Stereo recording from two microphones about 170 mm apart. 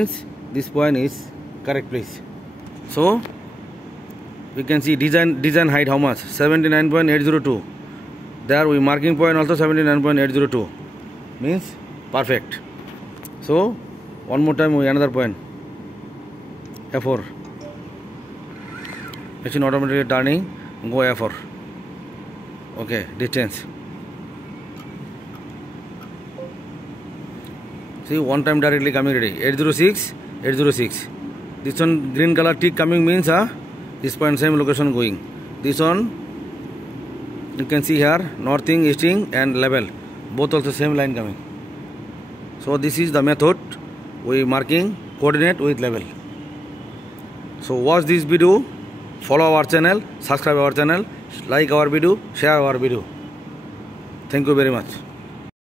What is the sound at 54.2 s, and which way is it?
Speech, 15° left (ahead or behind).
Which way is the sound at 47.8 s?
20° left (ahead or behind).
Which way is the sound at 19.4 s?
10° left (ahead or behind).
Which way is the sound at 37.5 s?
15° left (ahead or behind).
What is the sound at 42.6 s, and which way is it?
Speech, 20° left (ahead or behind).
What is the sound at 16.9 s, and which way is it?
A man's voice, 5° left (ahead or behind).